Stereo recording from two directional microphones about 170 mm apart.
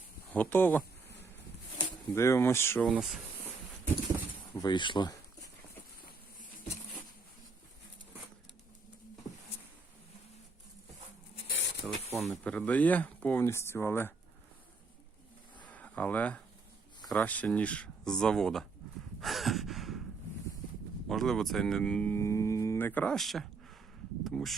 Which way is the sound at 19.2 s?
Centre (ahead or behind).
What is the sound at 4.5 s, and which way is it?
Speech, 25° left (ahead or behind).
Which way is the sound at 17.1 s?
10° left (ahead or behind).